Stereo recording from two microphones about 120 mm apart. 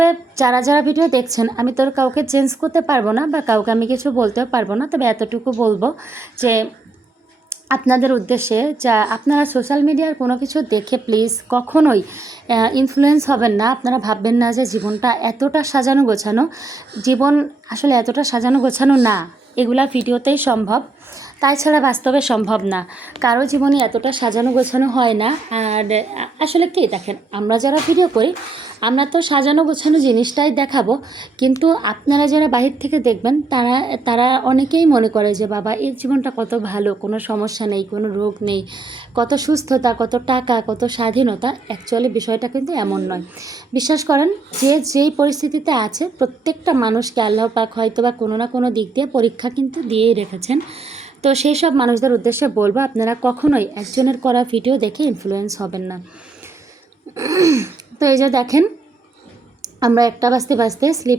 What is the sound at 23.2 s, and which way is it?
A woman's voice, 30° right (ahead or behind).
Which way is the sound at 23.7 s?
50° right (ahead or behind).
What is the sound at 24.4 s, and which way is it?
A woman's voice, 15° right (ahead or behind).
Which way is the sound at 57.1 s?
25° right (ahead or behind).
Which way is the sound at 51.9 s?
25° right (ahead or behind).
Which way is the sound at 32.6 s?
20° right (ahead or behind).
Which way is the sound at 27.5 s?
30° right (ahead or behind).